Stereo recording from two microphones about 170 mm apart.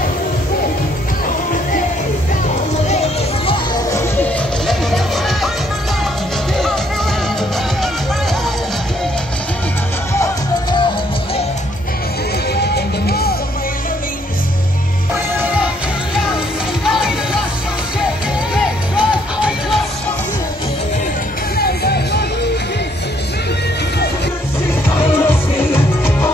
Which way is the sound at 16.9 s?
5° right (ahead or behind).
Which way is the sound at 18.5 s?
5° right (ahead or behind).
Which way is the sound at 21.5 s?
65° left (ahead or behind).